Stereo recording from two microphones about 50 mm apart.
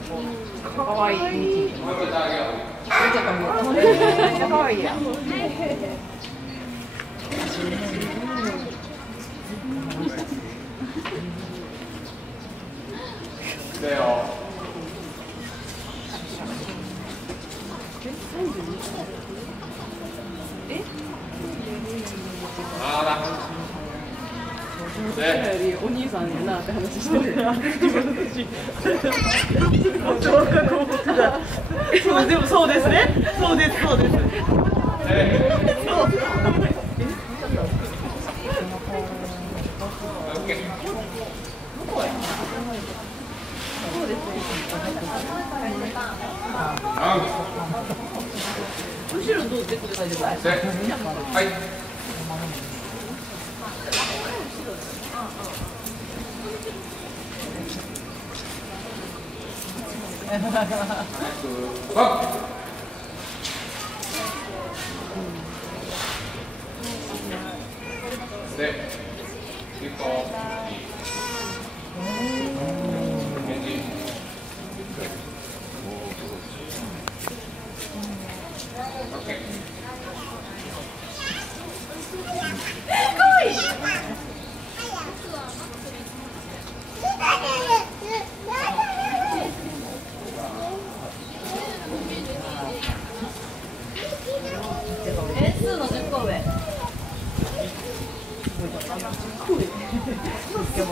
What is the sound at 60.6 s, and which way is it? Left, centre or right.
Speech, centre.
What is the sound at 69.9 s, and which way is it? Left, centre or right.
Speech, centre.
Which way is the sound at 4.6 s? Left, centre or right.
Right.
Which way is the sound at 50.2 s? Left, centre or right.
Centre.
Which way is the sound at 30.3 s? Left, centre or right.
Centre.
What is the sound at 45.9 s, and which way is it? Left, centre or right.
Speech, centre.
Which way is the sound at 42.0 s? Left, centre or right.
Centre.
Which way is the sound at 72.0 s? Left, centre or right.
Centre.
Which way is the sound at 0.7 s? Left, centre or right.
Right.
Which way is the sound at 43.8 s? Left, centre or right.
Centre.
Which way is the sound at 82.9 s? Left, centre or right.
Centre.